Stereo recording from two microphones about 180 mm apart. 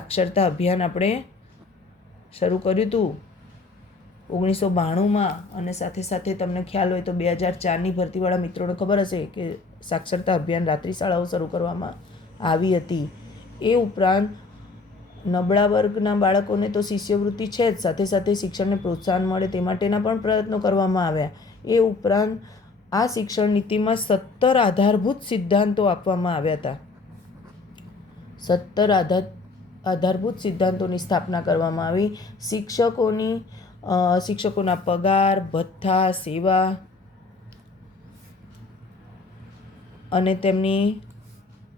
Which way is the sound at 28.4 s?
25° left (ahead or behind).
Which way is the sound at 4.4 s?
35° left (ahead or behind).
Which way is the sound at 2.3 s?
35° left (ahead or behind).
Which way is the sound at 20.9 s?
20° left (ahead or behind).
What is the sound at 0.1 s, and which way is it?
Speech, 35° left (ahead or behind).